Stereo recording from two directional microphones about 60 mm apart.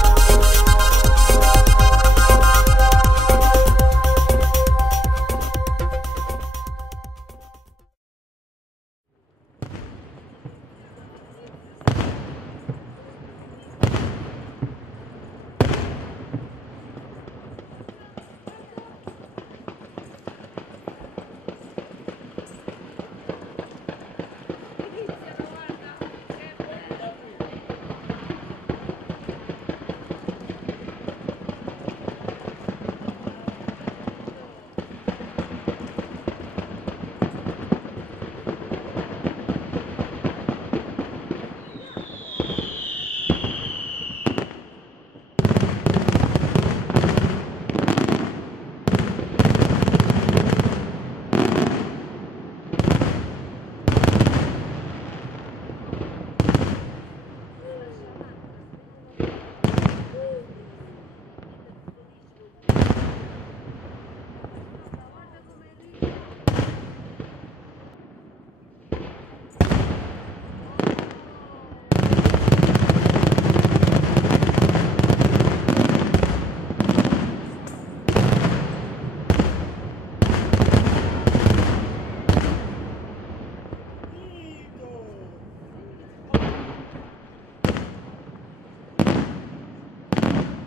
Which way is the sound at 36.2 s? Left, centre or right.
Left.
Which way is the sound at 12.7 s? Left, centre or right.
Left.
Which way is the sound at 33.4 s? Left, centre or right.
Left.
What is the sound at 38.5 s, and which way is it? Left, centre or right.
Train, left.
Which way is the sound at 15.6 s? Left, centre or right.
Left.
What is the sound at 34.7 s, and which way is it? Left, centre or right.
Train, left.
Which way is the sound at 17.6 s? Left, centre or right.
Left.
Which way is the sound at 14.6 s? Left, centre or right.
Centre.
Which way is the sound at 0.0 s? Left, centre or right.
Centre.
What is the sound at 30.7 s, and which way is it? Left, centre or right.
Train, left.